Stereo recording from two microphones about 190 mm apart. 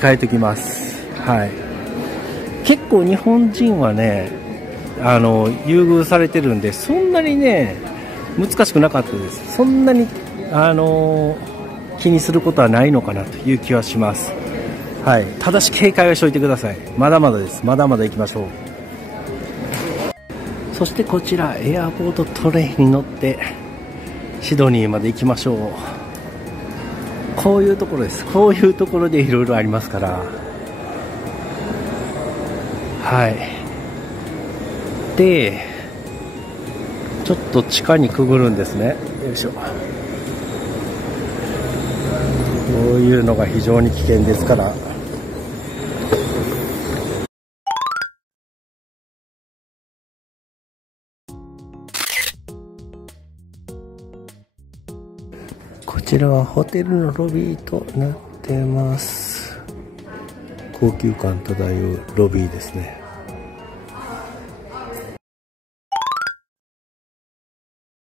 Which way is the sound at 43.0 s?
15° right (ahead or behind).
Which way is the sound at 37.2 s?
Centre (ahead or behind).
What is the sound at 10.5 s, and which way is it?
Speech, 30° right (ahead or behind).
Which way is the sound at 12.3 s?
15° right (ahead or behind).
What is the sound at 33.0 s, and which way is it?
Speech, centre (ahead or behind).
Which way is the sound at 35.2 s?
5° left (ahead or behind).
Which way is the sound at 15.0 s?
20° right (ahead or behind).